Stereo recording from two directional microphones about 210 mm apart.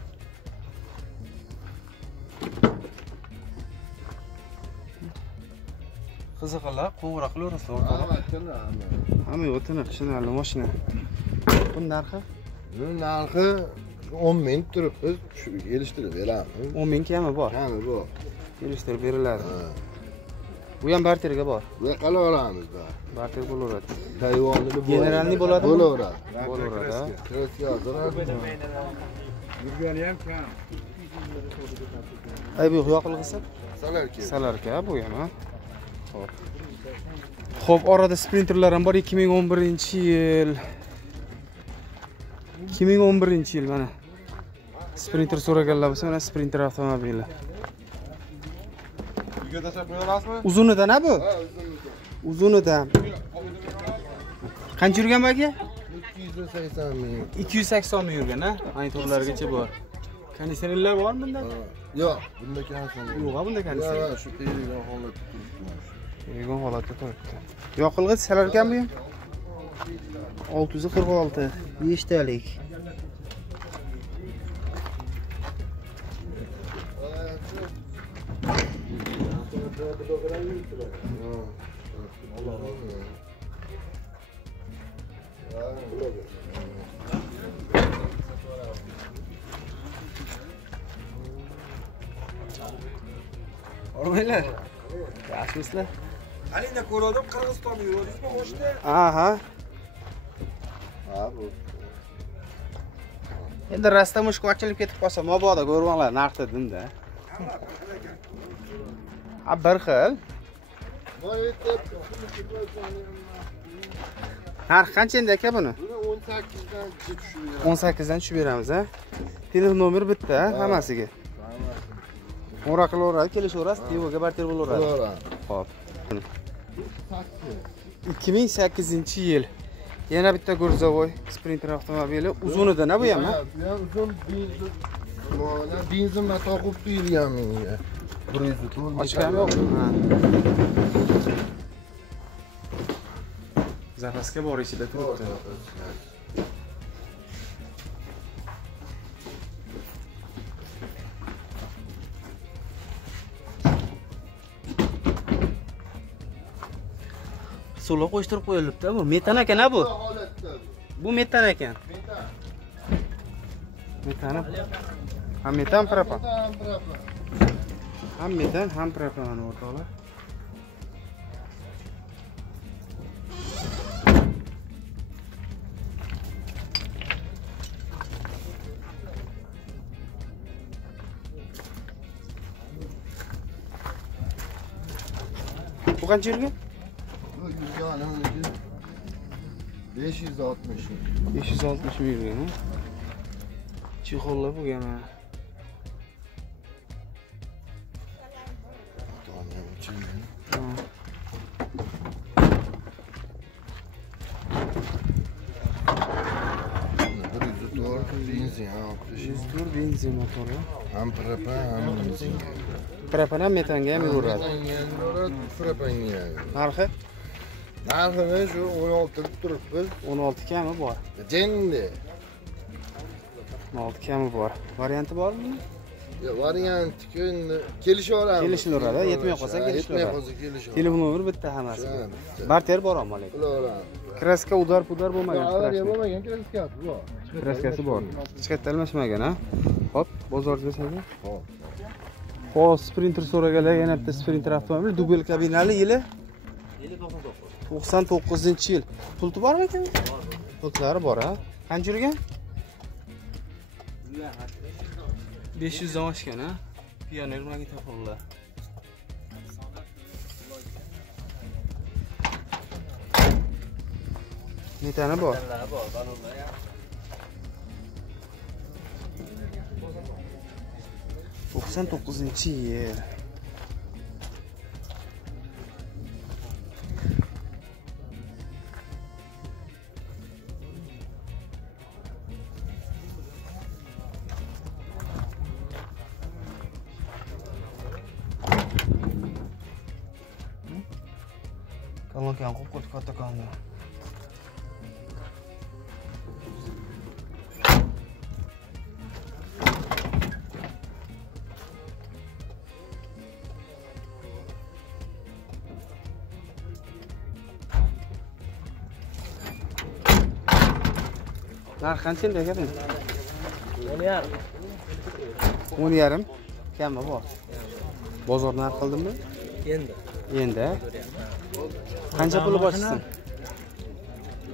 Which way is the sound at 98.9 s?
10° right (ahead or behind).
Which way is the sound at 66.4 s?
5° right (ahead or behind).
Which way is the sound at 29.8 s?
35° right (ahead or behind).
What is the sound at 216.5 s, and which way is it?
Speech, 30° right (ahead or behind).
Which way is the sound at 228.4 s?
20° right (ahead or behind).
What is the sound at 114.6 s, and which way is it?
Speech, 15° right (ahead or behind).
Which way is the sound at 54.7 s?
Centre (ahead or behind).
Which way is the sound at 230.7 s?
15° right (ahead or behind).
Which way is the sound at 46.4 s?
Centre (ahead or behind).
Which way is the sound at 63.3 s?
10° right (ahead or behind).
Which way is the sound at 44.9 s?
Centre (ahead or behind).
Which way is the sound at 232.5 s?
15° right (ahead or behind).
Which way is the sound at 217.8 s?
60° right (ahead or behind).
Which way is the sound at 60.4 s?
20° right (ahead or behind).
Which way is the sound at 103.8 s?
Centre (ahead or behind).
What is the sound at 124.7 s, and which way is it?
Speech, 30° right (ahead or behind).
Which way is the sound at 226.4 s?
60° right (ahead or behind).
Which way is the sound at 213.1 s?
20° right (ahead or behind).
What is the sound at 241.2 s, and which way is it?
Speech, centre (ahead or behind).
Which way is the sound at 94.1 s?
30° left (ahead or behind).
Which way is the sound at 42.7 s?
15° left (ahead or behind).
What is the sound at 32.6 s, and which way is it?
Speech, 5° right (ahead or behind).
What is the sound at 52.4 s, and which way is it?
Speech, 20° right (ahead or behind).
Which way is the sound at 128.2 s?
20° right (ahead or behind).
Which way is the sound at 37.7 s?
Centre (ahead or behind).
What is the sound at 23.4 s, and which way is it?
Speech, 10° right (ahead or behind).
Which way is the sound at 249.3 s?
30° right (ahead or behind).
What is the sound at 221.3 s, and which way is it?
Speech, 55° right (ahead or behind).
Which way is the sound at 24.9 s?
10° right (ahead or behind).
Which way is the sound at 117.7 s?
5° right (ahead or behind).